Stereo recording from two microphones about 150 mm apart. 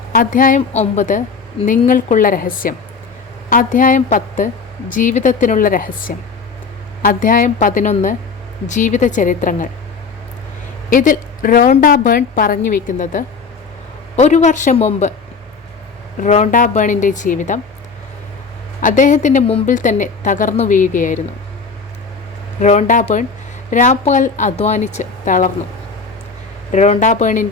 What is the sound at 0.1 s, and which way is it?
A woman's voice, 65° left (ahead or behind).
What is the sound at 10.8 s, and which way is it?
A woman's voice, 65° left (ahead or behind).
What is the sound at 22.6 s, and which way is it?
A woman's voice, 50° left (ahead or behind).